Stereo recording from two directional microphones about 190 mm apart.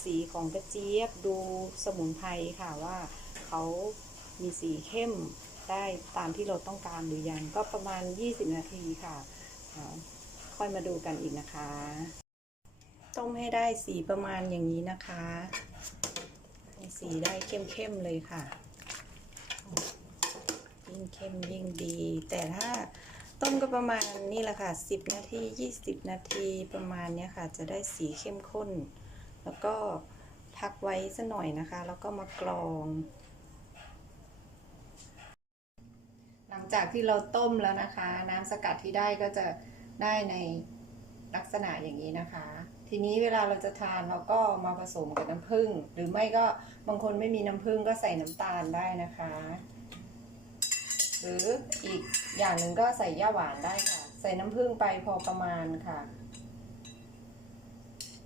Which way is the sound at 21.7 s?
Centre (ahead or behind).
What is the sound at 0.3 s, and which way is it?
A woman's voice, 5° right (ahead or behind).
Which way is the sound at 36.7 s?
45° right (ahead or behind).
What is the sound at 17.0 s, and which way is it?
A woman's voice, centre (ahead or behind).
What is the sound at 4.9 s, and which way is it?
A woman's voice, 5° right (ahead or behind).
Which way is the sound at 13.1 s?
Centre (ahead or behind).